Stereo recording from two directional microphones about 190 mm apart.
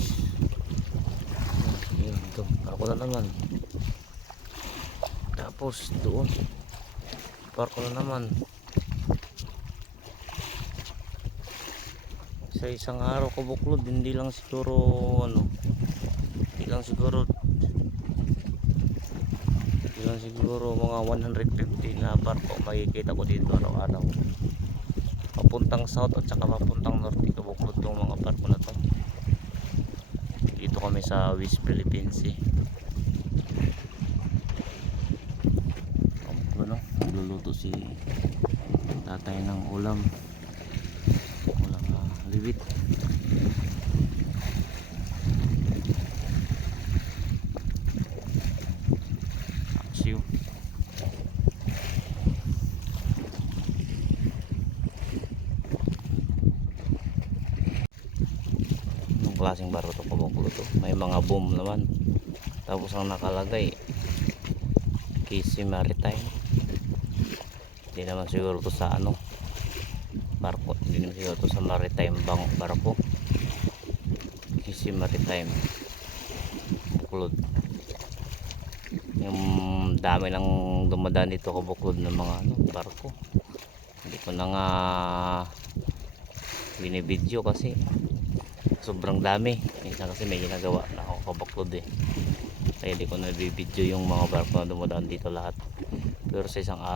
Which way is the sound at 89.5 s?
55° left (ahead or behind).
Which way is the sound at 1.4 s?
20° left (ahead or behind).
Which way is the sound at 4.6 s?
35° left (ahead or behind).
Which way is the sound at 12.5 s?
Centre (ahead or behind).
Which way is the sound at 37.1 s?
20° left (ahead or behind).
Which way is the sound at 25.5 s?
5° left (ahead or behind).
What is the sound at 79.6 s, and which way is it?
Speech, centre (ahead or behind).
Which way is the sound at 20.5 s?
Centre (ahead or behind).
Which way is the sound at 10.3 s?
35° left (ahead or behind).